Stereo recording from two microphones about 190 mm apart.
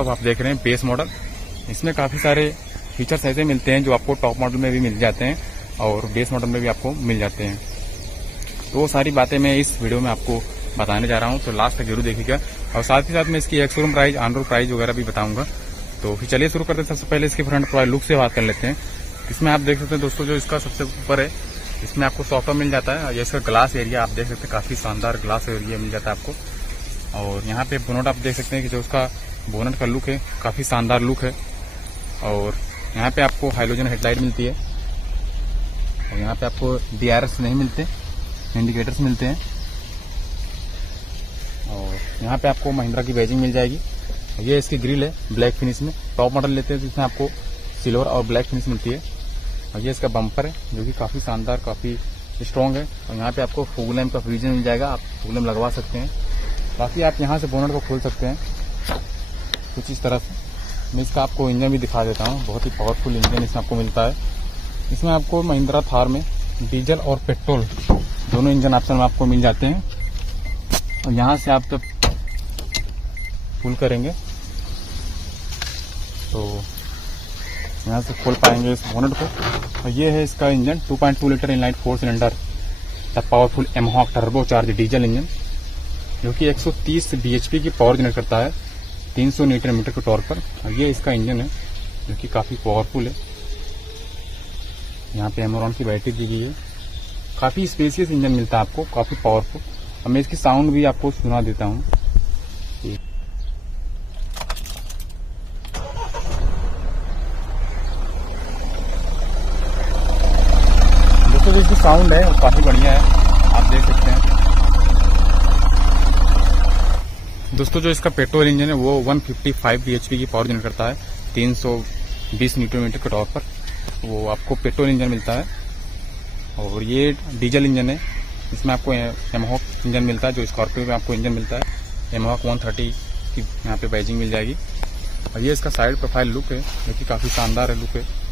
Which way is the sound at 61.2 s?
15° right (ahead or behind).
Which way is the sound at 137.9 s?
10° right (ahead or behind).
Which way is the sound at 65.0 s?
20° right (ahead or behind).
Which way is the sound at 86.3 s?
5° right (ahead or behind).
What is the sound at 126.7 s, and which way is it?
Speech, 10° right (ahead or behind).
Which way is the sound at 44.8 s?
5° right (ahead or behind).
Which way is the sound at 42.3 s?
10° right (ahead or behind).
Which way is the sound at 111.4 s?
20° left (ahead or behind).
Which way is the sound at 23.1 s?
Centre (ahead or behind).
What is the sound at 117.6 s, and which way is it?
Speech, centre (ahead or behind).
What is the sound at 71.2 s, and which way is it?
Speech, 10° right (ahead or behind).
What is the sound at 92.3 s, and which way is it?
Speech, centre (ahead or behind).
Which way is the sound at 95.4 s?
10° right (ahead or behind).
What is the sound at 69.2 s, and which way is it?
Speech, 10° right (ahead or behind).